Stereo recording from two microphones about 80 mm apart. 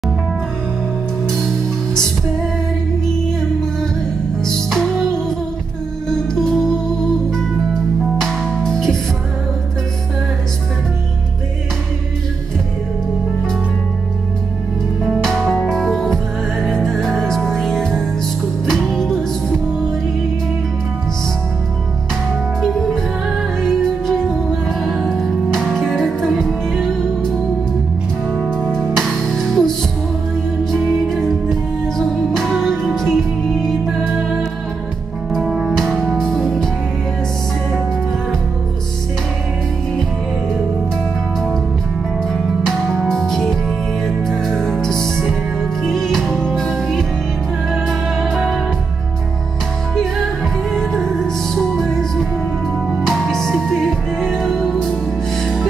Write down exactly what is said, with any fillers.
Espere, minha mãe, estou voltando. Que falta faz pra mim um beijo teu. O orvalho das manhãs cobrindo as flores e um raio de luar que era tão meu. O sonho de grandeza, mãe querida, um dia separou você e eu. Queria tanto ser alguém na vida e apenas sou mais um que se perdeu.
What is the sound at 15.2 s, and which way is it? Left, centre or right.
Music, centre.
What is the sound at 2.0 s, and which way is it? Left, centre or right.
Music, centre.